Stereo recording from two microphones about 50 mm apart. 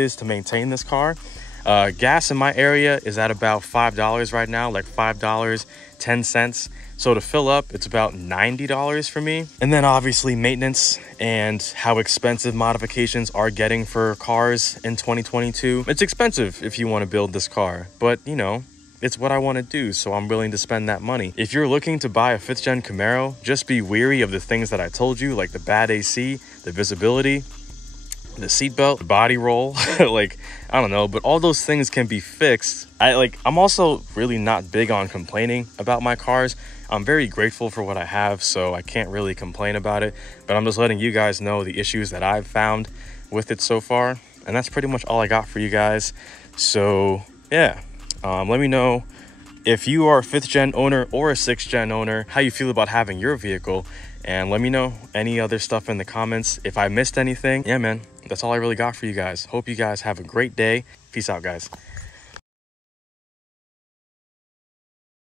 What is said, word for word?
is to maintain this car. Uh, gas in my area is at about five dollars right now, like five dollars and ten cents. So to fill up, it's about ninety dollars for me. And then obviously maintenance and how expensive modifications are getting for cars in twenty twenty-two. It's expensive if you want to build this car, but you know, it's what I want to do, so I'm willing to spend that money. If you're looking to buy a fifth gen Camaro, just be weary of the things that I told you, like the bad A C, the visibility, the seatbelt, the body roll, like, I don't know, but all those things can be fixed. I like, I'm also really not big on complaining about my cars. I'm very grateful for what I have, so I can't really complain about it, but I'm just letting you guys know the issues that I've found with it so far. And that's pretty much all I got for you guys. So yeah, um, let me know if you are a fifth gen owner or a sixth gen owner, how you feel about having your vehicle. And let me know any other stuff in the comments. If I missed anything, yeah, man, that's all I really got for you guys. Hope you guys have a great day. Peace out, guys.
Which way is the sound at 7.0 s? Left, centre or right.
Right.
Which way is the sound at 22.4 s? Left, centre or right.
Centre.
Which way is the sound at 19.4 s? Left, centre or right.
Left.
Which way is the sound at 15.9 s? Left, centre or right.
Centre.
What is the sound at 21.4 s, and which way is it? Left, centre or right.
Speech, centre.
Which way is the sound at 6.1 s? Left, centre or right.
Centre.